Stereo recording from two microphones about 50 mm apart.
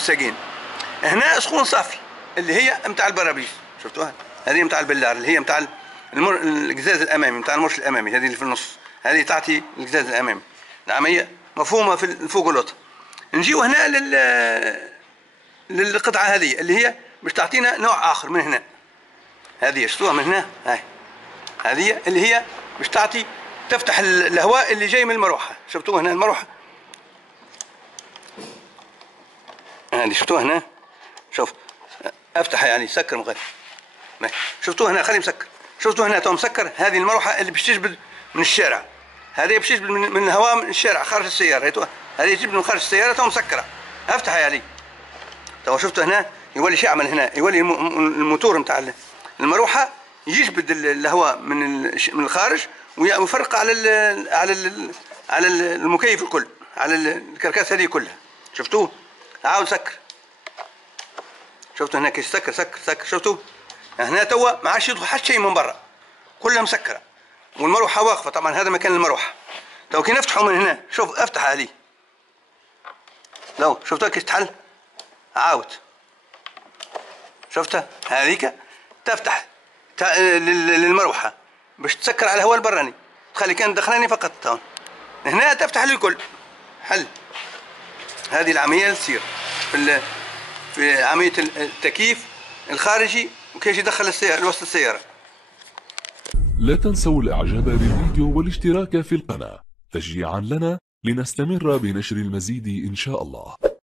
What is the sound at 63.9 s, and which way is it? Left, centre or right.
A man's voice, centre.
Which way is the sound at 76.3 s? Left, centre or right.
Left.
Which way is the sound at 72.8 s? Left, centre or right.
Centre.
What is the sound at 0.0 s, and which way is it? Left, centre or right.
A man's voice, centre.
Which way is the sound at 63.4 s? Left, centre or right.
Centre.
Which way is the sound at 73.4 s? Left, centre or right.
Centre.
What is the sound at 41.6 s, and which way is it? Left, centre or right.
A man's voice, centre.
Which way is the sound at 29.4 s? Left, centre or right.
Centre.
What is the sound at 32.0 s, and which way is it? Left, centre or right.
Speech, right.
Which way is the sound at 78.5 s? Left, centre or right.
Centre.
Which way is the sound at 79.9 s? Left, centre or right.
Centre.